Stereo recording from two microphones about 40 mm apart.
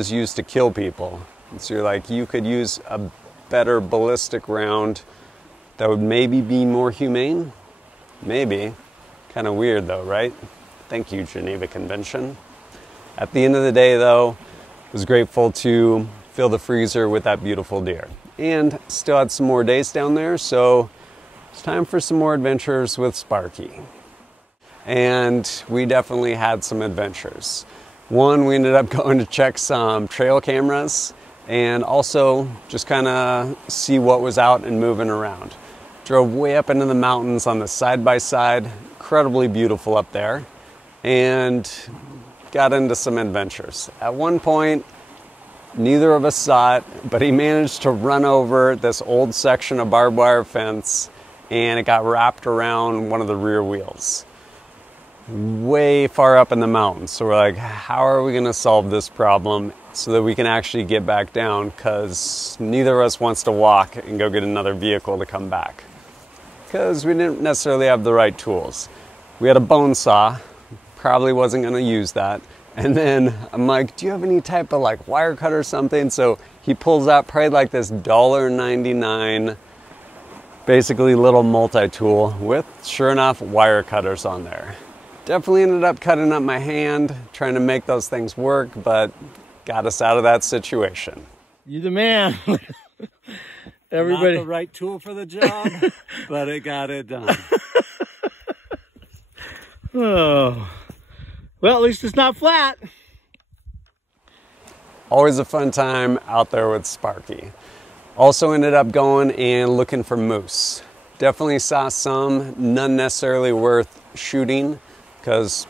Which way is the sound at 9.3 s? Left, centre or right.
Centre.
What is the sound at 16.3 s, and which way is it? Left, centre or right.
Speech, centre.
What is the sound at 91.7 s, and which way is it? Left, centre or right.
Speech, right.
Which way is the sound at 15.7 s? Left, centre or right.
Right.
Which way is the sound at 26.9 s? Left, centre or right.
Centre.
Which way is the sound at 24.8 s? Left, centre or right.
Centre.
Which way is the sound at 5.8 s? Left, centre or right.
Centre.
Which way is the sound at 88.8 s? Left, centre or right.
Centre.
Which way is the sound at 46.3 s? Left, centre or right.
Centre.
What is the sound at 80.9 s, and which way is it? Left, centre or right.
Speech, centre.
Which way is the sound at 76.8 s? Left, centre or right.
Centre.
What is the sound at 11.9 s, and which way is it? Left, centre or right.
Speech, centre.